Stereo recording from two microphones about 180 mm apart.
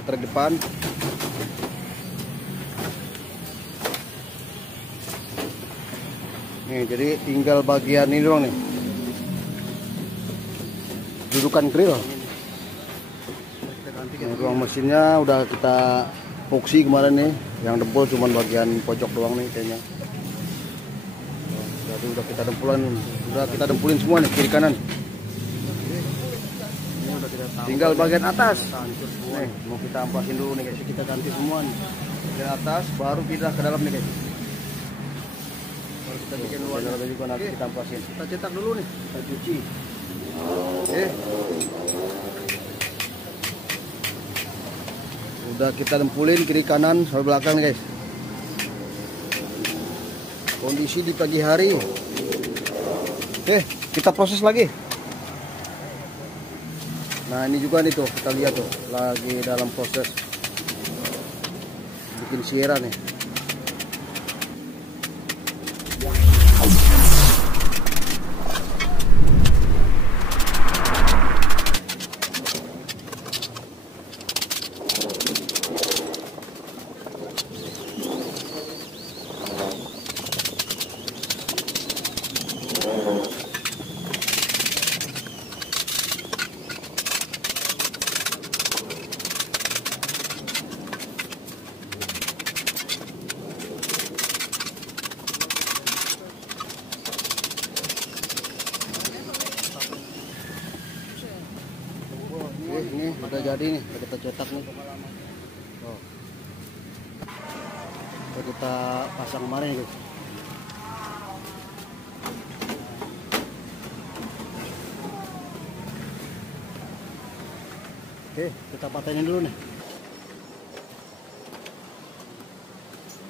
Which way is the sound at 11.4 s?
10° left (ahead or behind).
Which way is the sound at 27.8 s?
5° left (ahead or behind).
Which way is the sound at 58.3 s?
15° right (ahead or behind).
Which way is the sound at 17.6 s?
15° left (ahead or behind).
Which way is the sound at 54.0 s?
5° right (ahead or behind).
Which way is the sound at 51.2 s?
20° right (ahead or behind).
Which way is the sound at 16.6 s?
45° left (ahead or behind).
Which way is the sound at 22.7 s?
10° left (ahead or behind).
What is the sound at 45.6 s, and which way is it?
Speech, 35° right (ahead or behind).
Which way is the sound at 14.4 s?
10° left (ahead or behind).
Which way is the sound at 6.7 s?
5° left (ahead or behind).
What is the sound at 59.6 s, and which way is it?
Speech, 10° right (ahead or behind).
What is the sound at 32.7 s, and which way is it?
Speech, 5° left (ahead or behind).